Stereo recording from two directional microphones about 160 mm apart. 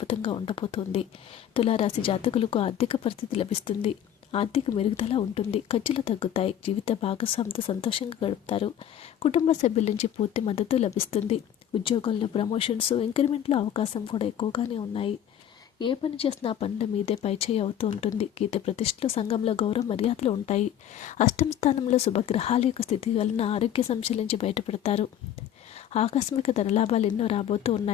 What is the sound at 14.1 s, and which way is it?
A woman's voice, 35° left (ahead or behind).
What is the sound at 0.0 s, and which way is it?
Speech, 35° left (ahead or behind).